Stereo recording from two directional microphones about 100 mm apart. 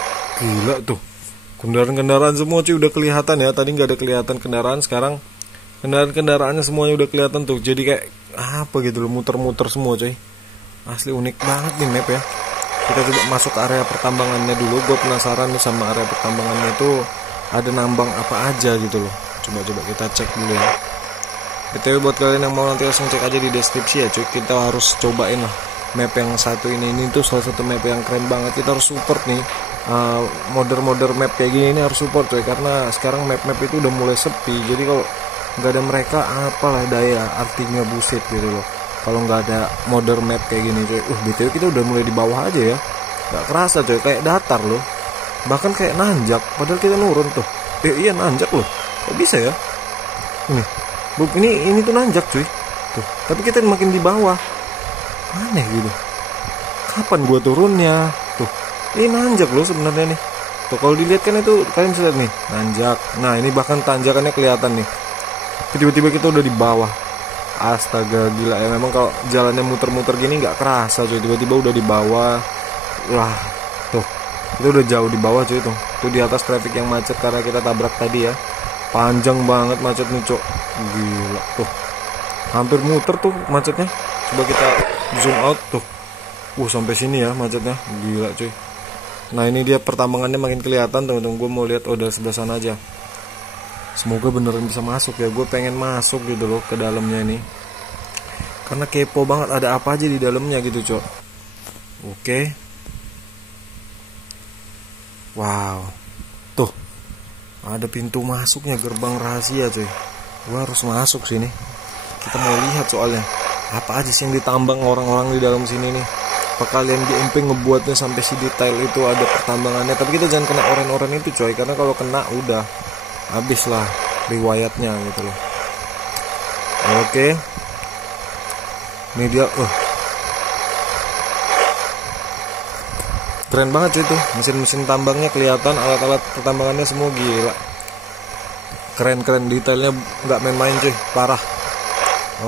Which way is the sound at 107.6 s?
25° right (ahead or behind).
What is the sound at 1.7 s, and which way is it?
A man's voice, 10° right (ahead or behind).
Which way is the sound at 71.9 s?
30° right (ahead or behind).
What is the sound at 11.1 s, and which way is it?
A man's voice, 20° right (ahead or behind).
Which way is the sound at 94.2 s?
40° right (ahead or behind).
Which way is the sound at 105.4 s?
40° right (ahead or behind).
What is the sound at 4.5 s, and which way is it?
A man's voice, 15° right (ahead or behind).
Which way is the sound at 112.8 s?
35° right (ahead or behind).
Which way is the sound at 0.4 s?
35° right (ahead or behind).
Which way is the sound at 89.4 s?
40° right (ahead or behind).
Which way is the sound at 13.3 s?
25° right (ahead or behind).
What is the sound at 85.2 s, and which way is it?
Speech, 20° right (ahead or behind).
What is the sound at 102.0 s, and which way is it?
Speech, 20° right (ahead or behind).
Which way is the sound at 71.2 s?
75° right (ahead or behind).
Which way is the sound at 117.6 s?
50° right (ahead or behind).